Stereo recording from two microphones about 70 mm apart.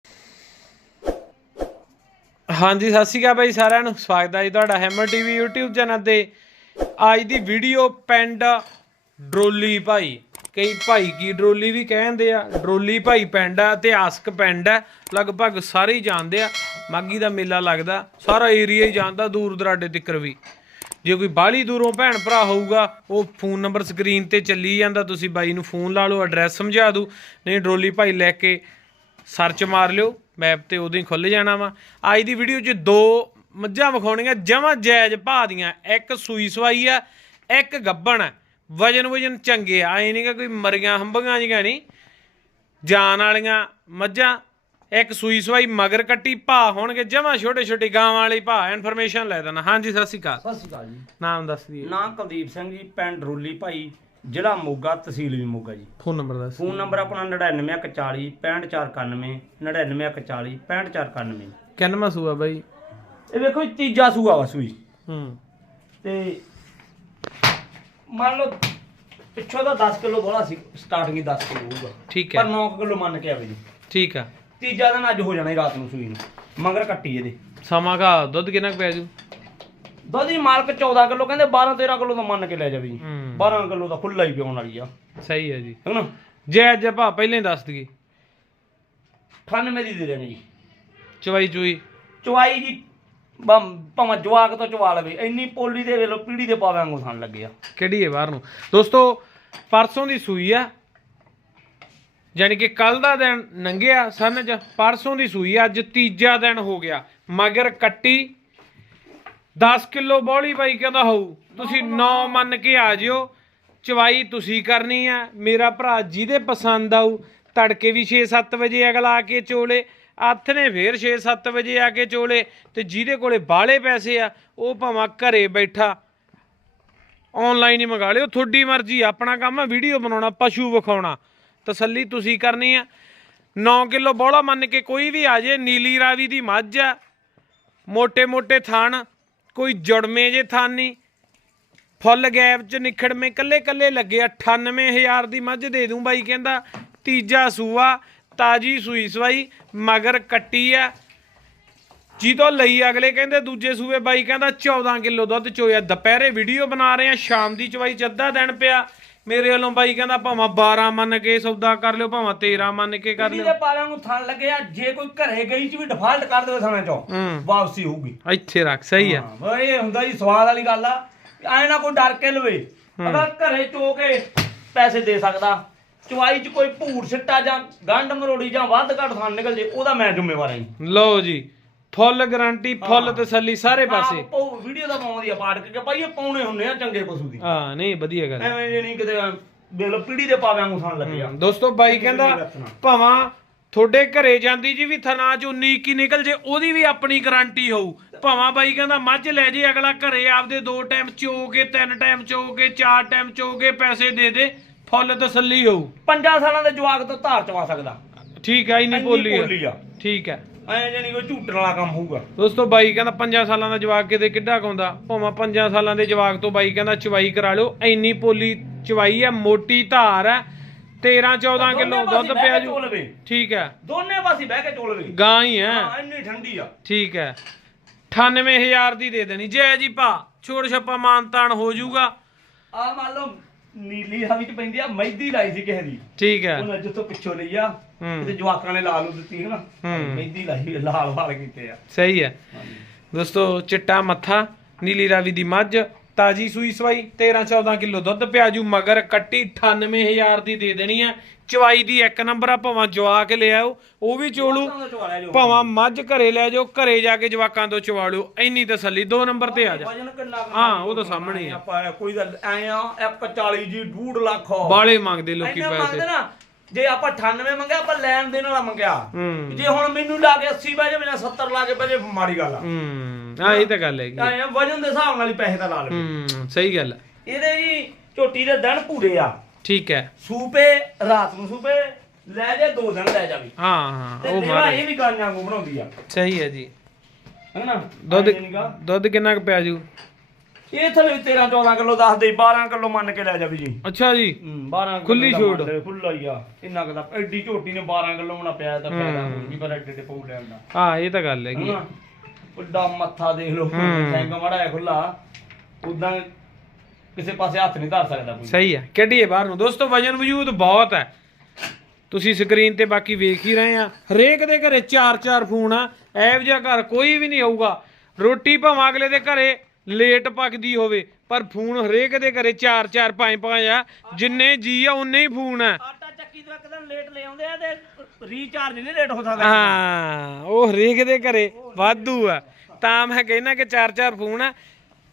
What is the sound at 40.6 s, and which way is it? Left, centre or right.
Speech, centre.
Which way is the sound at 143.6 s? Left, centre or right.
Right.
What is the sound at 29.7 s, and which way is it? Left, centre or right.
Speech, centre.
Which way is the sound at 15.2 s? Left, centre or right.
Right.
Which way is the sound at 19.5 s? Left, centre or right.
Centre.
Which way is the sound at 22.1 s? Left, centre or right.
Centre.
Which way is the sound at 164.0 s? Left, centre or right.
Right.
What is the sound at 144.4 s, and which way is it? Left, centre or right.
Speech, right.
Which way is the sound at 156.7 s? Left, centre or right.
Centre.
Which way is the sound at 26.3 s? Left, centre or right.
Centre.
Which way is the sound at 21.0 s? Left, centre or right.
Right.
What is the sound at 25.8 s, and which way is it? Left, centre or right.
Speech, right.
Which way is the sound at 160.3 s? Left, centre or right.
Right.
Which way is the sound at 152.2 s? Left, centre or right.
Right.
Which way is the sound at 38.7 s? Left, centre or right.
Right.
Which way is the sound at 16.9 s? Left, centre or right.
Right.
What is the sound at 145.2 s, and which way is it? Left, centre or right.
A man's voice, right.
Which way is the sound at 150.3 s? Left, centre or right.
Centre.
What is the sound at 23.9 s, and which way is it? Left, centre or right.
Speech, centre.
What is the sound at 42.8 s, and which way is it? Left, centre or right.
Speech, centre.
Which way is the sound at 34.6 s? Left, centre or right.
Centre.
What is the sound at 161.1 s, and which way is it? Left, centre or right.
Speech, centre.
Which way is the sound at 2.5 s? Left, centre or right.
Right.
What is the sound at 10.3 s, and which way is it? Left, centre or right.
Speech, centre.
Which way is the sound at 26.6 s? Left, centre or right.
Centre.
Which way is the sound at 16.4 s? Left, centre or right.
Centre.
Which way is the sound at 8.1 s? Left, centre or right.
Centre.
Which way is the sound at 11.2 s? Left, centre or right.
Left.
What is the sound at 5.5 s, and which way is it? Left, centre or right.
A man's voice, right.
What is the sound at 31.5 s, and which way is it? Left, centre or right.
Speech, centre.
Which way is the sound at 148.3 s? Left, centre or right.
Centre.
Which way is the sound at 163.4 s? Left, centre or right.
Right.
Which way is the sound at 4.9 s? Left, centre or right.
Centre.